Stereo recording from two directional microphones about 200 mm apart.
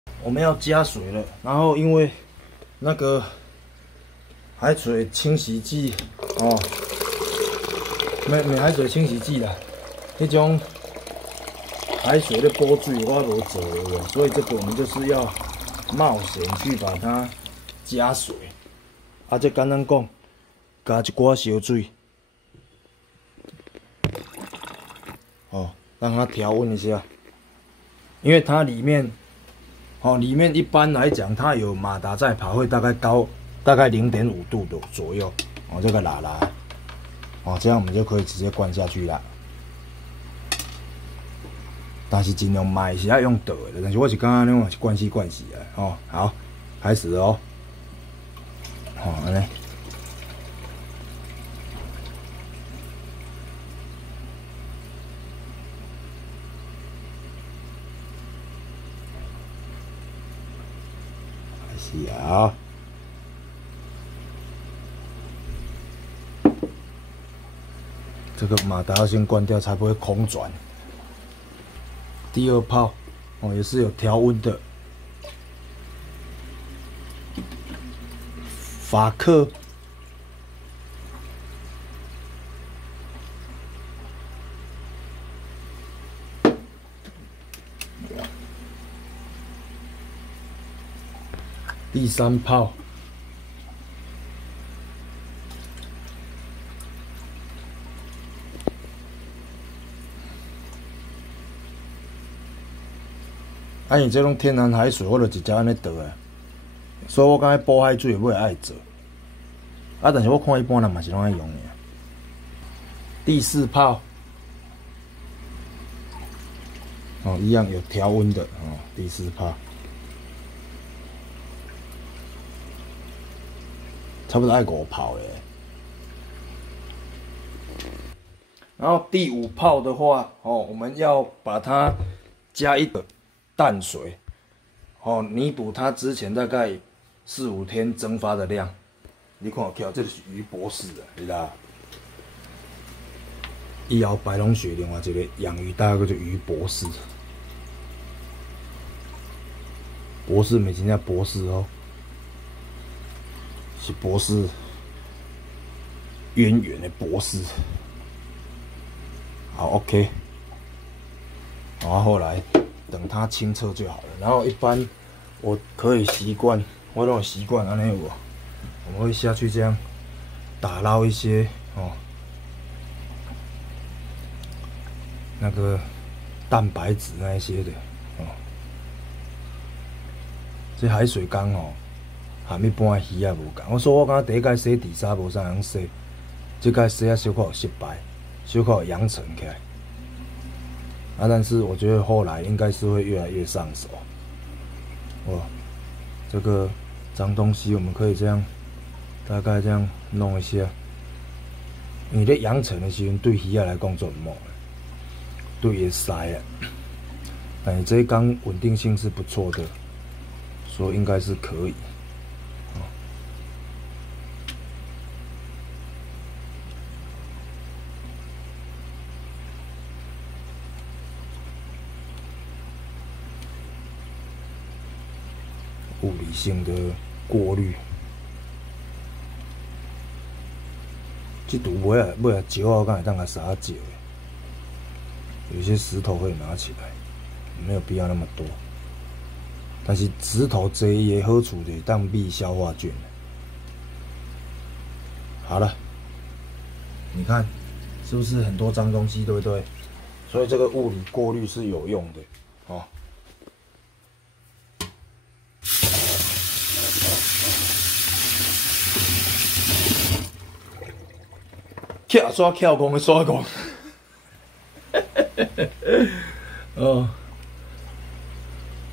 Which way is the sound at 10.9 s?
15° left (ahead or behind).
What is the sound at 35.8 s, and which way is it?
Speech, 25° left (ahead or behind).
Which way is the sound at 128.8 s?
10° right (ahead or behind).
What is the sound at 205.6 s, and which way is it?
Speech, 5° left (ahead or behind).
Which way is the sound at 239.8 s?
15° left (ahead or behind).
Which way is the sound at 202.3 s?
10° left (ahead or behind).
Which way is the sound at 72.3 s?
25° left (ahead or behind).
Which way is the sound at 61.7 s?
15° left (ahead or behind).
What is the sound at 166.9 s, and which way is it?
Speech, centre (ahead or behind).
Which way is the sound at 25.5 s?
35° left (ahead or behind).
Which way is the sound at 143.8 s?
20° left (ahead or behind).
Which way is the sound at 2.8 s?
20° left (ahead or behind).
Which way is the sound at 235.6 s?
10° left (ahead or behind).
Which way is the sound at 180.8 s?
Centre (ahead or behind).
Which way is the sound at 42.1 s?
20° left (ahead or behind).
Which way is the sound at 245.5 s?
20° left (ahead or behind).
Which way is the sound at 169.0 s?
10° left (ahead or behind).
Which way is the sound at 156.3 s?
15° left (ahead or behind).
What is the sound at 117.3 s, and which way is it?
Speech, 15° left (ahead or behind).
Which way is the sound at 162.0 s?
25° left (ahead or behind).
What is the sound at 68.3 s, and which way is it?
Speech, 10° left (ahead or behind).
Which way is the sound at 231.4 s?
15° left (ahead or behind).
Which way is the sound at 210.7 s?
5° left (ahead or behind).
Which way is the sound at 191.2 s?
5° left (ahead or behind).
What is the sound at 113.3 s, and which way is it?
Speech, 15° left (ahead or behind).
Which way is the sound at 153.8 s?
15° left (ahead or behind).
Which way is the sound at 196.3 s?
10° left (ahead or behind).